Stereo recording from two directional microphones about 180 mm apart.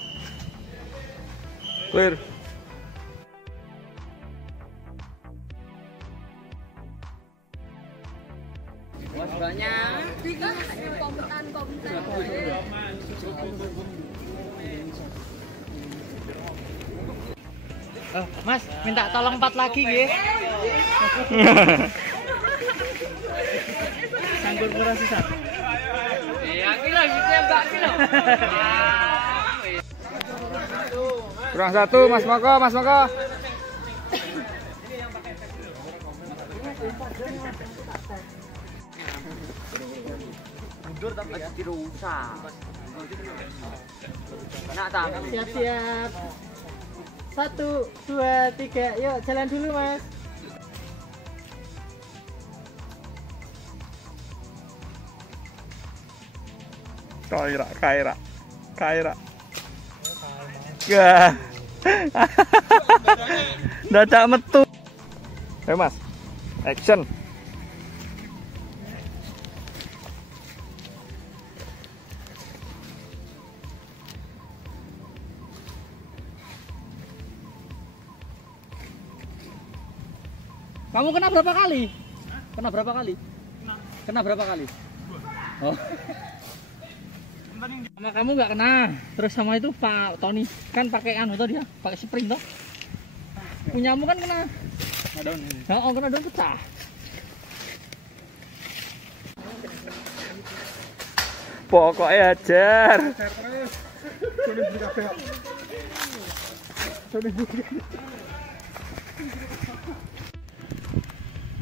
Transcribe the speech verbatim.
Clear. Banyak. Tiga kompetan kompetan. Oh, Mas, minta tolong empat lagi nggih. Sanggur murah sisa. Iya, kira gitu Mbak kilo. Kurang satu, Mas Moko, Mas Moko. Mundur tapi ya tidak usah. Nak tak? Siap-siap. Satu, dua, tiga, yuk jalan dulu Mas. Kaira, kaira, kaira. Ya. Dadak metu. Ayo Mas, action. Kamu kena berapa kali? Hah? Kena berapa kali? Kena. Kena berapa kali? Oh. Sama kamu nggak kena. Terus sama itu Pak Tony kan pakai anu tuh dia, pakai spring tuh. Punyamu kan kena. Kena daun ini. Oh, kena daun pecah. Pokoknya ajar.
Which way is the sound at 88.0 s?
70° left (ahead or behind).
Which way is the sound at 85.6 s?
60° left (ahead or behind).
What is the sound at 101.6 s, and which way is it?
Speech, 15° left (ahead or behind).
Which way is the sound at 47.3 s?
25° left (ahead or behind).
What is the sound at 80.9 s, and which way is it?
Speech, 45° left (ahead or behind).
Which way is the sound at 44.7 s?
10° left (ahead or behind).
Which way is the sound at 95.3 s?
40° left (ahead or behind).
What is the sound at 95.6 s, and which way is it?
Speech, 55° left (ahead or behind).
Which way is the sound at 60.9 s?
Centre (ahead or behind).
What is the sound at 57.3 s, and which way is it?
Speech, centre (ahead or behind).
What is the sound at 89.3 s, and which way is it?
Speech, 55° left (ahead or behind).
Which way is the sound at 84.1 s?
60° left (ahead or behind).